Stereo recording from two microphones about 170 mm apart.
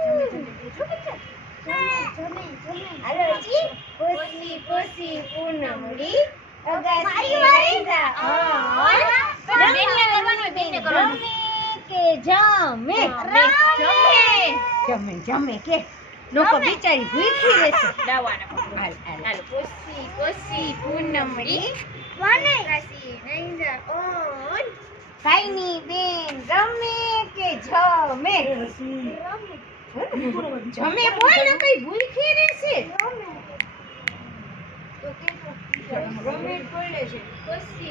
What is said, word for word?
હાલો ખુશી ખુશી પૂનમડી અગાસી રેંજા હા બેનને કરવાનું બેનને કરવાનું કે જમે જમે જમે કે લોકો બિચારી ભૂખી રહેશે દાવાના હાલ હાલ ખુશી ખુશી પૂનમડી અગાસી રેંજા ઓન કાઈની બેન રમે કે જમે જમે બોલ ને કઈ ભૂખી રહેશે તો કે રમે બોલે છે ખુશી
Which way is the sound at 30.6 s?
25° left (ahead or behind).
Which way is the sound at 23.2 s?
65° left (ahead or behind).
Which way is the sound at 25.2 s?
30° left (ahead or behind).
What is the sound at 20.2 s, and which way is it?
A woman's voice, 55° left (ahead or behind).